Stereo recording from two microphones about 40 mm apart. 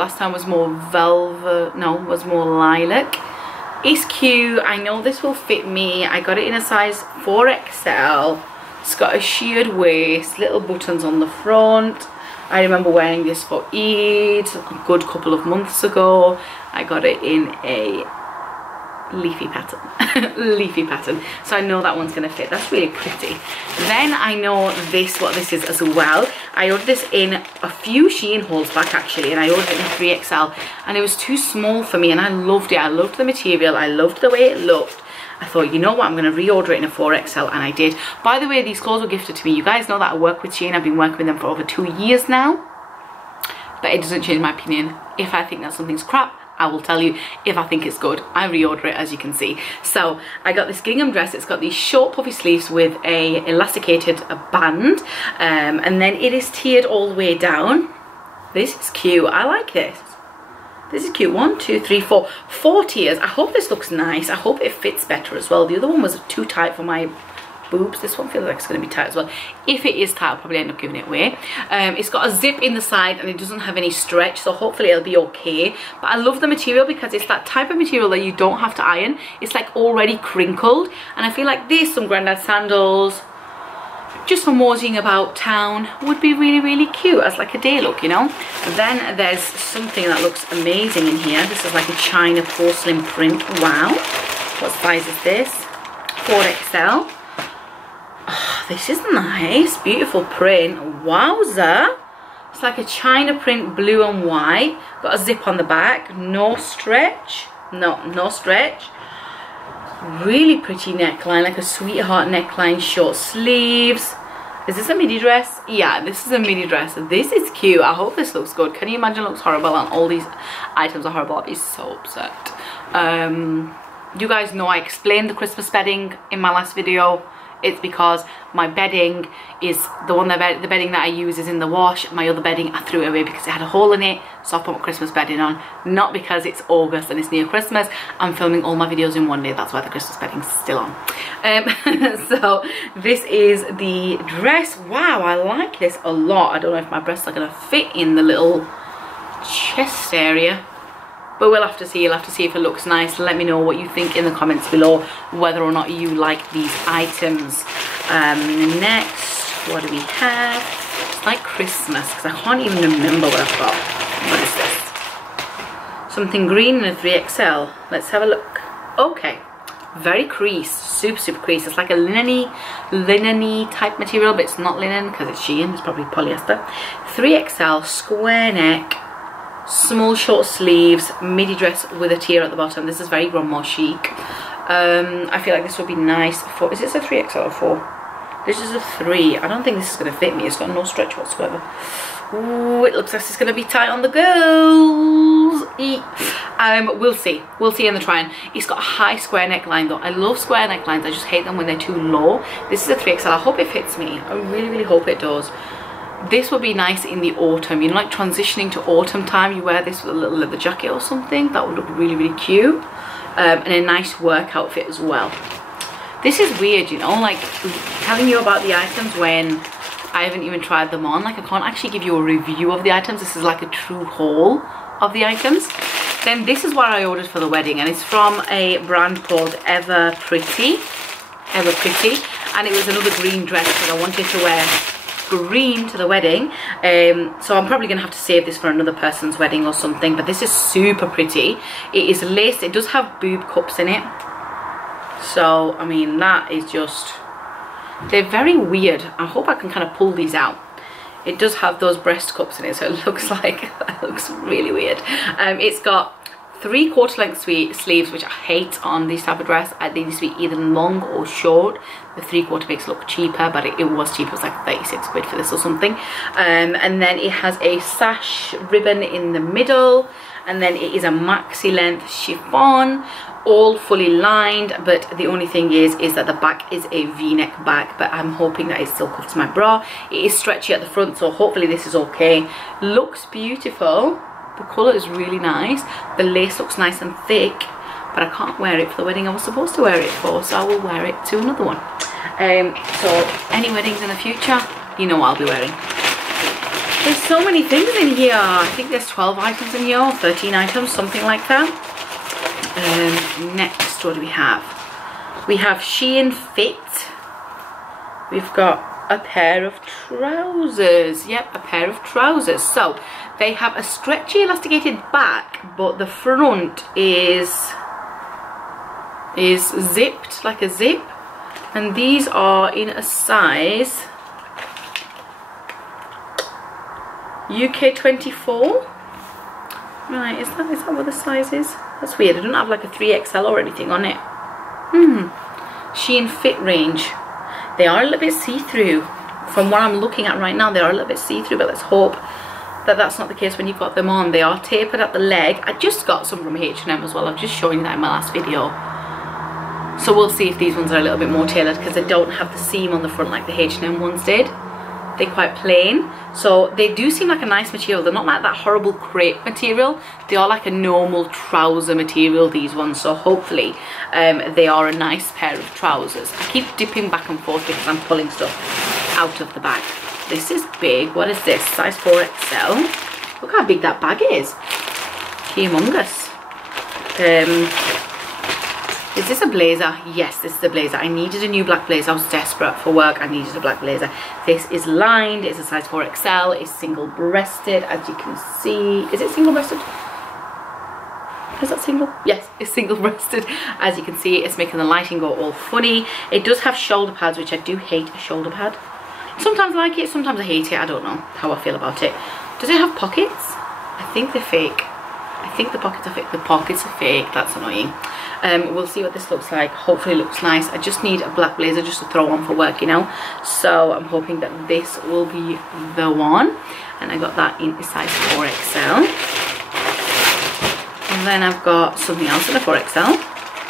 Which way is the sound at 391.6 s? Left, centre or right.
Centre.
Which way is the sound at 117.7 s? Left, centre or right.
Centre.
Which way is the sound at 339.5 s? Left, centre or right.
Centre.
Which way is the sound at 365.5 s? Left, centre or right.
Centre.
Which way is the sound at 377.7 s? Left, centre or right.
Centre.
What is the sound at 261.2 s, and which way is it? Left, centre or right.
Speech, centre.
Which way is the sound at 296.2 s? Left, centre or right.
Centre.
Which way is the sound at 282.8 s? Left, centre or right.
Centre.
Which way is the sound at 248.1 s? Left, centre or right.
Centre.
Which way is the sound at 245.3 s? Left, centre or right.
Centre.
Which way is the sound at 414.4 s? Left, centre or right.
Centre.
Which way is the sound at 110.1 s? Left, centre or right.
Centre.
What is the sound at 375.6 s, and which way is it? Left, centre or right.
Speech, centre.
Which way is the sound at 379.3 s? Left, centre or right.
Centre.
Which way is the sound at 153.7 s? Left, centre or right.
Centre.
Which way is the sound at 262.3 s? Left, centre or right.
Centre.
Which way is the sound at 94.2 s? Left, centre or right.
Centre.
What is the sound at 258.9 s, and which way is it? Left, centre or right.
Speech, centre.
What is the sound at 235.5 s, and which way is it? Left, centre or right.
Speech, centre.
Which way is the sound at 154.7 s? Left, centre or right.
Centre.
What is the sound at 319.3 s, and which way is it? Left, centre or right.
Speech, centre.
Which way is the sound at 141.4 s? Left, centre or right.
Centre.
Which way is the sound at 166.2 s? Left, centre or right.
Centre.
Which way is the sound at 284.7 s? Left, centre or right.
Centre.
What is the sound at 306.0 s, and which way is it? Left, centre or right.
Speech, centre.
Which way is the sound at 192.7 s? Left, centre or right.
Centre.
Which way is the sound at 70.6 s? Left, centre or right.
Centre.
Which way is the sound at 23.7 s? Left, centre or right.
Centre.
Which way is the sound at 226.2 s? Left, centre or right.
Centre.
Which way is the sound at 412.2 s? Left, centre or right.
Centre.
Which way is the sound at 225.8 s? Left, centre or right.
Centre.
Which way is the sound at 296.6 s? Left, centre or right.
Right.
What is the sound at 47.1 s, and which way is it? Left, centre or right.
Speech, centre.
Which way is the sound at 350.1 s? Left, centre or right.
Centre.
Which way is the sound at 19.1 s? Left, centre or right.
Centre.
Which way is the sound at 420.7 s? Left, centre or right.
Centre.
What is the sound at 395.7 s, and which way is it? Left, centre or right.
Speech, centre.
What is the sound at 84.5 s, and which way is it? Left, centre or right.
Speech, centre.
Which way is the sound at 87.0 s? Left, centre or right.
Centre.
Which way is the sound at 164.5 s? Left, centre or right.
Centre.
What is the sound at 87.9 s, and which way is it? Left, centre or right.
Speech, centre.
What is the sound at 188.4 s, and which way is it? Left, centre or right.
Speech, centre.